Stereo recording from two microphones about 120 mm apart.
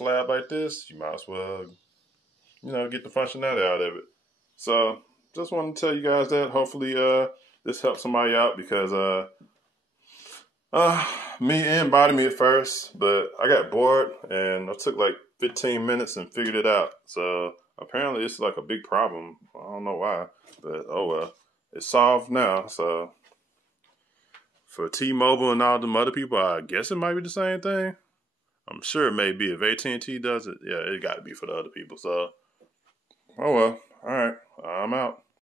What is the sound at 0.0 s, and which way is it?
Speech, 15° left (ahead or behind).